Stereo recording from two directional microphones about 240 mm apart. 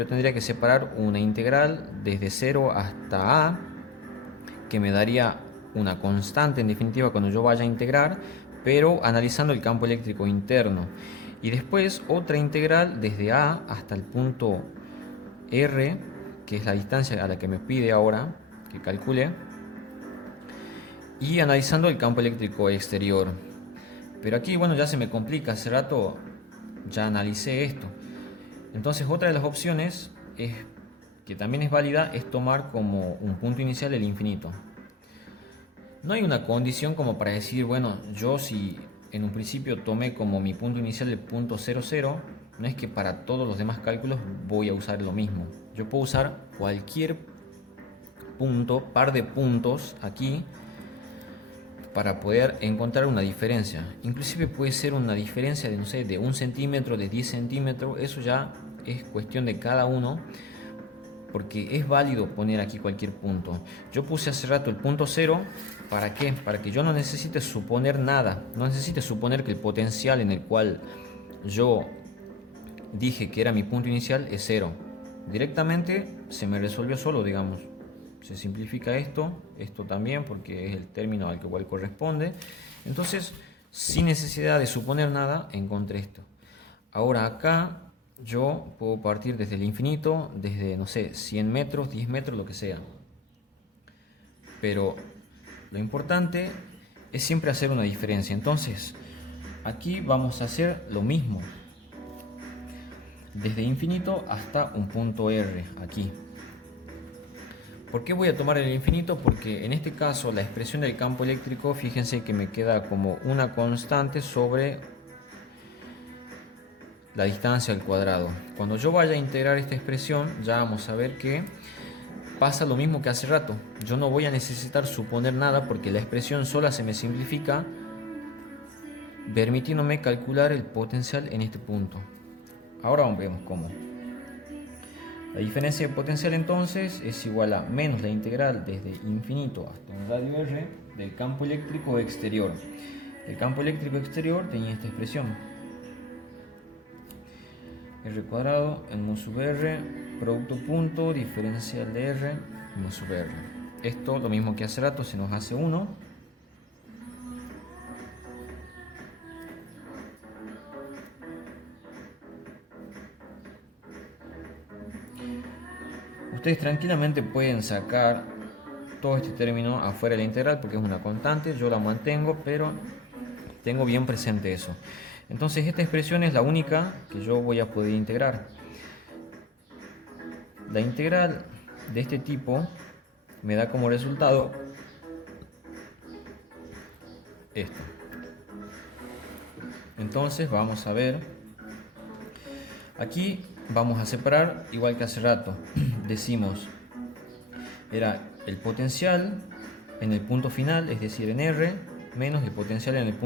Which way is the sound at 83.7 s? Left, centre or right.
Left.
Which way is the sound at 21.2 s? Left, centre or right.
Left.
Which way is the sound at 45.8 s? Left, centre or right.
Left.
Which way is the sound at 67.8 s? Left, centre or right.
Left.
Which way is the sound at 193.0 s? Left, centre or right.
Left.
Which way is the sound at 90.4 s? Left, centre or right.
Left.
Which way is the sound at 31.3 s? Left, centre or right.
Left.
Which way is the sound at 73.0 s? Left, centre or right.
Left.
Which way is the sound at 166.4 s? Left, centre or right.
Left.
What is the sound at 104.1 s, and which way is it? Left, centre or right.
Speech, left.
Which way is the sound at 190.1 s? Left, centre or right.
Left.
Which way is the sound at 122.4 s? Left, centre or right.
Left.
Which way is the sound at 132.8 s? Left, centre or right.
Left.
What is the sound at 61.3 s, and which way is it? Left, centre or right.
A man's voice, left.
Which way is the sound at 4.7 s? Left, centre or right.
Left.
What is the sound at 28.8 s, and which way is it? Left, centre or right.
Speech, left.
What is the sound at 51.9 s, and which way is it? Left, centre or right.
Speech, left.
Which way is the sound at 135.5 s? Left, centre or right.
Left.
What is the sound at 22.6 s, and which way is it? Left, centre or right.
Speech, left.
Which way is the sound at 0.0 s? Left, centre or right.
Left.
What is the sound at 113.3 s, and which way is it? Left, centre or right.
Speech, left.